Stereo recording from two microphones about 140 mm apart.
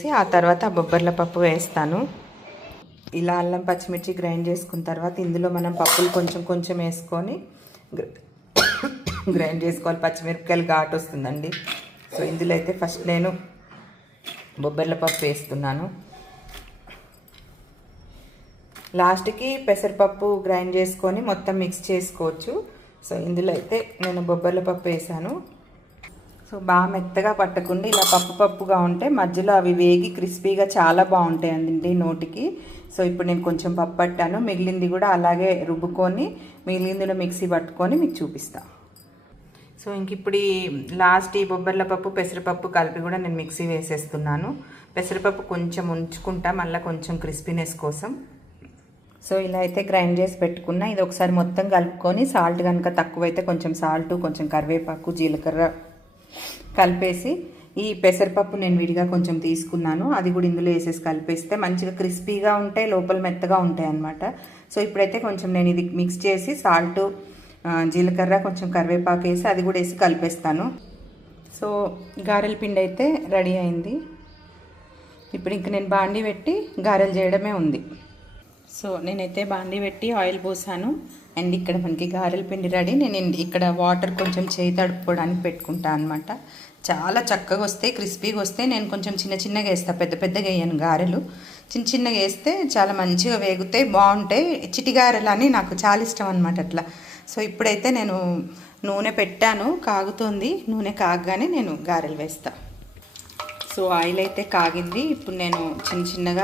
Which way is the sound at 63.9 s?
15° left (ahead or behind).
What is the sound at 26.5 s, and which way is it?
A woman's voice, 15° left (ahead or behind).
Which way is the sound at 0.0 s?
Centre (ahead or behind).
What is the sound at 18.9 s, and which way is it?
A woman's voice, 15° left (ahead or behind).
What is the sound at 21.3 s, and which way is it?
A woman's voice, 15° left (ahead or behind).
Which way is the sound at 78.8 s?
Centre (ahead or behind).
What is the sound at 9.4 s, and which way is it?
A woman's voice, 15° left (ahead or behind).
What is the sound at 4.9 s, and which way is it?
A woman's voice, 5° left (ahead or behind).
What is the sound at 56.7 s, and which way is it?
A woman's voice, 15° left (ahead or behind).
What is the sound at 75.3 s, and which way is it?
A woman's voice, 5° left (ahead or behind).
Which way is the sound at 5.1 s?
20° left (ahead or behind).